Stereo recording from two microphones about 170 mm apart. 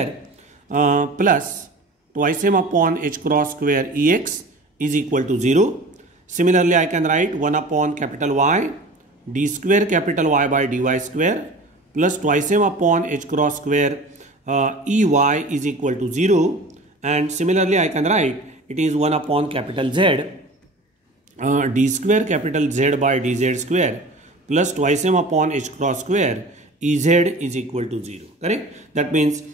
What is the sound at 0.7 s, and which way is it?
Speech, 50° right (ahead or behind).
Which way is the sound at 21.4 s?
45° right (ahead or behind).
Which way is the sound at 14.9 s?
45° right (ahead or behind).